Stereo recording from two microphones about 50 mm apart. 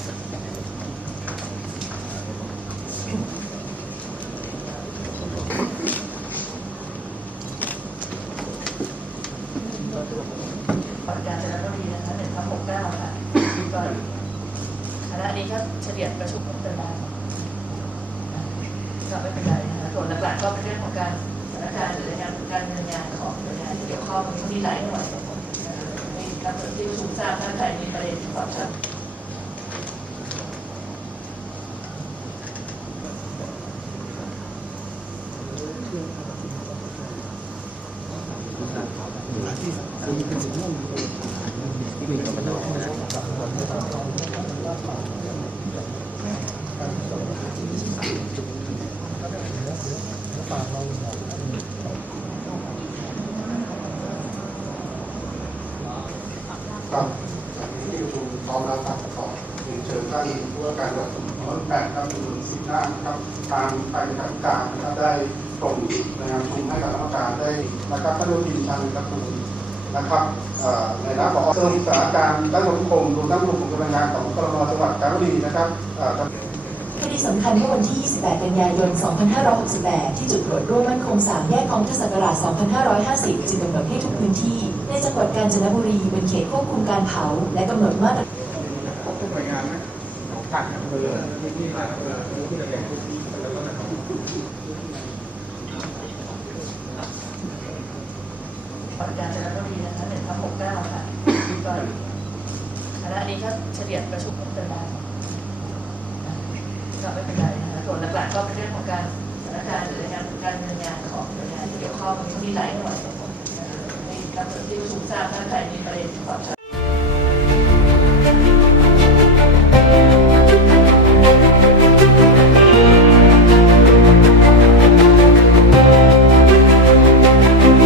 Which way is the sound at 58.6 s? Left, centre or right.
Left.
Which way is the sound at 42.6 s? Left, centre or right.
Right.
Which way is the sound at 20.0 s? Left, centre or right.
Centre.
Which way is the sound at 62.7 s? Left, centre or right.
Right.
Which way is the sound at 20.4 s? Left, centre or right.
Left.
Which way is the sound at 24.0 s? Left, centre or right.
Right.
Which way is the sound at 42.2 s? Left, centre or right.
Right.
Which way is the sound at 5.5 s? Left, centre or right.
Right.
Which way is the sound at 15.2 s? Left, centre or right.
Centre.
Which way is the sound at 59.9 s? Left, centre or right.
Right.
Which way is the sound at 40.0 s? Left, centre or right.
Right.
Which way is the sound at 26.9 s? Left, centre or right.
Right.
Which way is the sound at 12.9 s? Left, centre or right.
Right.